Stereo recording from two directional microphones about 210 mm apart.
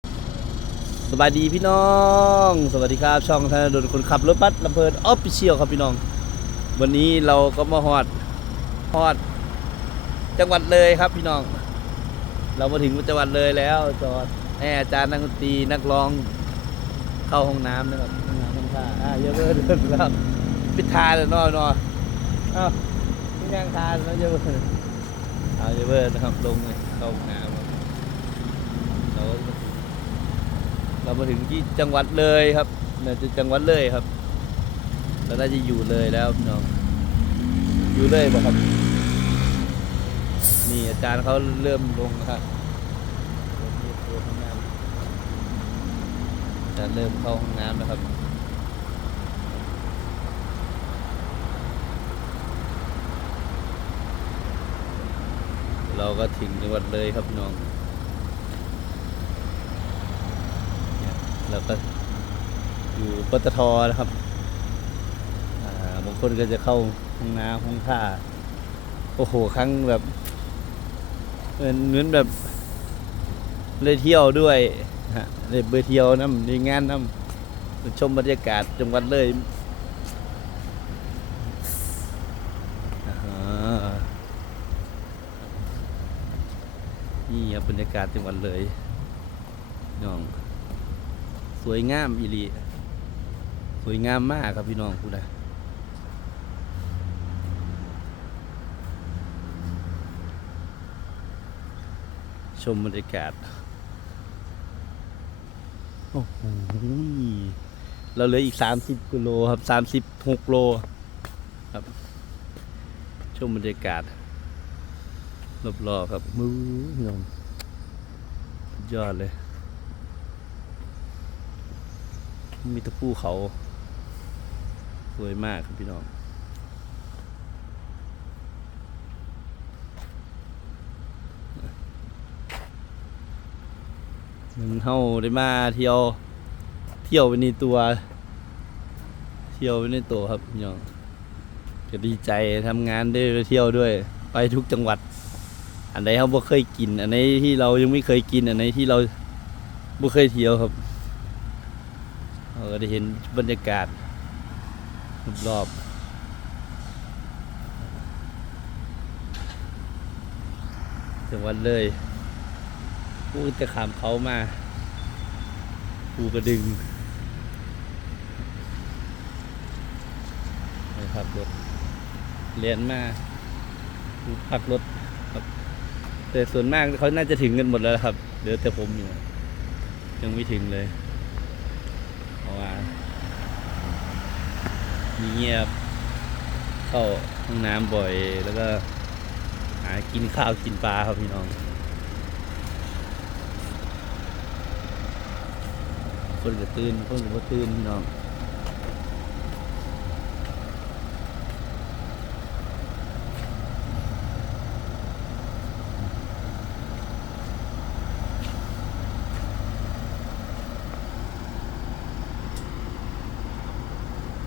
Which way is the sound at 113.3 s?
5° left (ahead or behind).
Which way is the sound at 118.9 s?
5° left (ahead or behind).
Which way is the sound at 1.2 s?
10° left (ahead or behind).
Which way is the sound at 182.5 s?
25° right (ahead or behind).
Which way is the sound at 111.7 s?
Centre (ahead or behind).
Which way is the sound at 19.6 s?
5° left (ahead or behind).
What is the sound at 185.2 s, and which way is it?
Speech, 25° right (ahead or behind).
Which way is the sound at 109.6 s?
15° left (ahead or behind).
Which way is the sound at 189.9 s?
25° right (ahead or behind).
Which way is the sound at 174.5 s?
25° right (ahead or behind).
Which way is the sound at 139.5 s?
15° left (ahead or behind).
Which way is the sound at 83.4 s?
15° left (ahead or behind).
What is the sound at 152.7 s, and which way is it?
Speech, 25° left (ahead or behind).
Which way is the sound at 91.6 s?
10° left (ahead or behind).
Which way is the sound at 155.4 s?
20° left (ahead or behind).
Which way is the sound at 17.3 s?
5° left (ahead or behind).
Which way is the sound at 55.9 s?
Centre (ahead or behind).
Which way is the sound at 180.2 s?
25° right (ahead or behind).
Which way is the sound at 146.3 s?
35° left (ahead or behind).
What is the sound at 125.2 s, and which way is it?
Speech, 10° left (ahead or behind).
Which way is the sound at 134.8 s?
5° left (ahead or behind).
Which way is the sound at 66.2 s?
20° left (ahead or behind).